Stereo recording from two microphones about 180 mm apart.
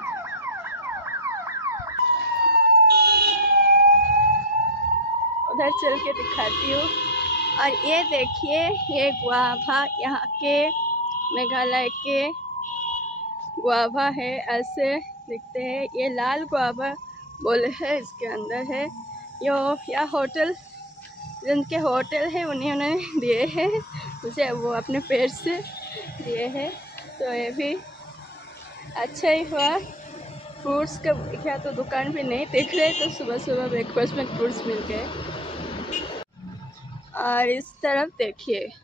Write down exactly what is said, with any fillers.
उधर चल के दिखाती हूँ। और ये देखिए ये गुआवा, यहाँ के मेघालय के गुआवा है, ऐसे दिखते हैं। ये लाल गुआवा बोले है, इसके अंदर है। यो या होटल, जिनके होटल है उन्हें उन्होंने दिए हैं मुझे, वो अपने पेड़ से दिए हैं। तो ये भी अच्छा ही हुआ। फ्रूट्स का क्या तो दुकान भी नहीं दिख रहे, तो सुबह सुबह ब्रेकफास्ट में फ्रूट्स मिल गए। और इस तरफ देखिए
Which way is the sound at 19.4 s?
5° right (ahead or behind).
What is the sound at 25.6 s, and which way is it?
A woman's voice, 60° left (ahead or behind).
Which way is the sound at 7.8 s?
5° right (ahead or behind).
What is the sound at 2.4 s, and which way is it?
Emergency vehicle, 60° right (ahead or behind).